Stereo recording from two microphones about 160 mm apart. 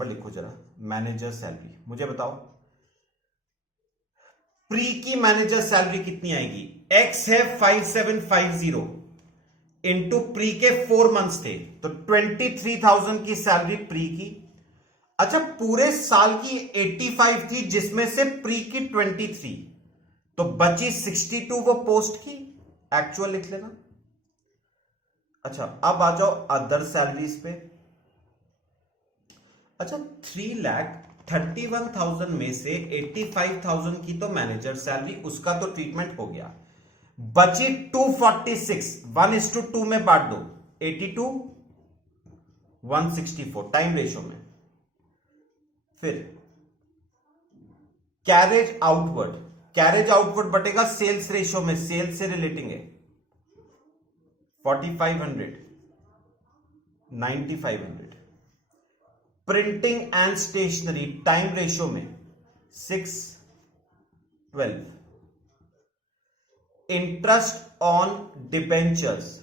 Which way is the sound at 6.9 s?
45° right (ahead or behind).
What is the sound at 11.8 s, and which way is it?
Speech, 20° right (ahead or behind).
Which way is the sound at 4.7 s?
20° right (ahead or behind).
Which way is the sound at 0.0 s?
25° right (ahead or behind).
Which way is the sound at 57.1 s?
20° right (ahead or behind).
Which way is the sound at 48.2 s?
30° right (ahead or behind).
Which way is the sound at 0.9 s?
20° right (ahead or behind).